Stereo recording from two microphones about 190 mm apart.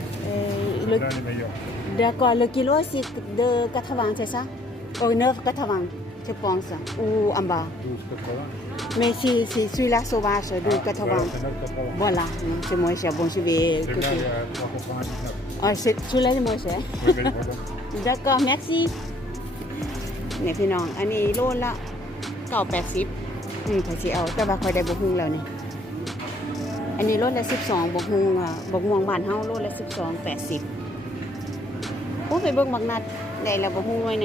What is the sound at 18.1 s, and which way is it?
Speech, 20° left (ahead or behind).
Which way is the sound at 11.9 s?
15° left (ahead or behind).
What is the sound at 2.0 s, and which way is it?
Speech, 25° left (ahead or behind).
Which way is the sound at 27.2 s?
20° left (ahead or behind).